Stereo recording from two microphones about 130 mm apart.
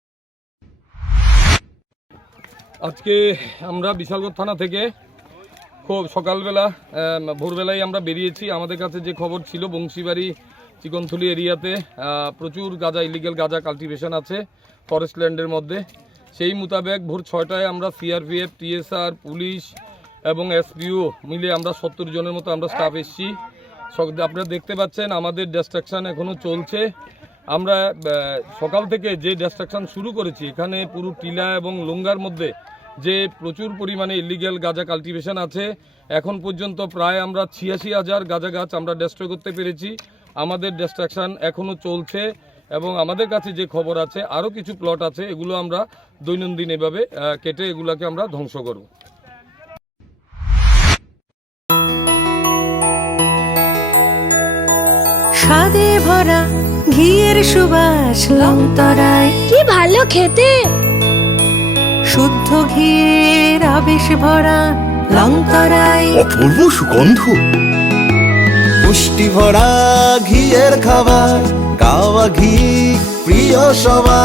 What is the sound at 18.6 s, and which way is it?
A man's voice, centre (ahead or behind).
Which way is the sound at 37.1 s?
5° right (ahead or behind).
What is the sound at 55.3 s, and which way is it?
Music, centre (ahead or behind).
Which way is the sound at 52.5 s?
15° left (ahead or behind).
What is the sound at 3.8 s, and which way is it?
Speech, 15° right (ahead or behind).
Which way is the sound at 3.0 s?
55° right (ahead or behind).